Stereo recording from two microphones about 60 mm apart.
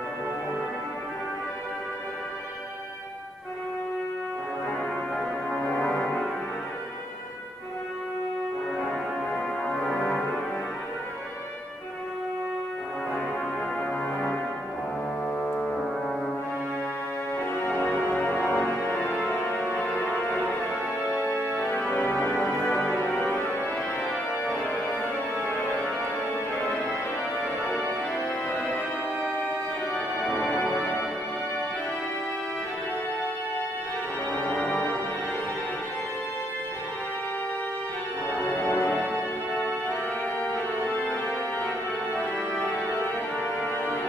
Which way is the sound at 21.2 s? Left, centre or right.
Left.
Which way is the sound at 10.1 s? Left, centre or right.
Left.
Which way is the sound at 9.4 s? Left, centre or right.
Centre.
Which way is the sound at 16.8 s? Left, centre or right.
Left.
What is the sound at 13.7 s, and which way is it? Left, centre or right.
Music, centre.